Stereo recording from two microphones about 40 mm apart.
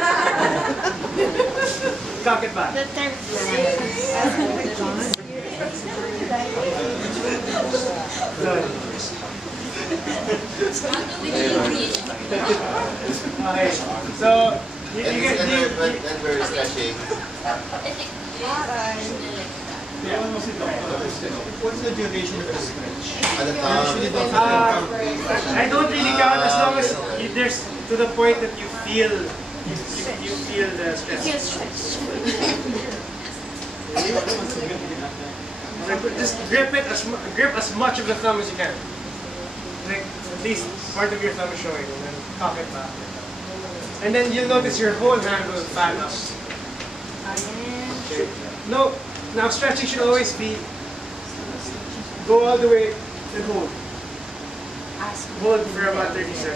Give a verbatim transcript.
Kakit ba? The third Okay, so you, you get the and we're stretching. What's the duration of the stretch? Uh, I don't really count as long as you, there's to the point that you feel you, you feel the stretch. Like, just grip it as grip as much of the thumb as you can. Like at least part of your thumb is showing, and then cock it back. And then you'll notice your whole hand will fan up. Okay. No, now stretching should always be go all the way and hold. Hold for about thirty seconds.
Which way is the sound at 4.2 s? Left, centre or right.
Centre.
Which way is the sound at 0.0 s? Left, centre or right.
Centre.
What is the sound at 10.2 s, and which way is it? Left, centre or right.
Speech, centre.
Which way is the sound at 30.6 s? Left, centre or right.
Centre.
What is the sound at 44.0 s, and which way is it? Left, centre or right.
Speech, centre.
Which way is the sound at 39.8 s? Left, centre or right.
Centre.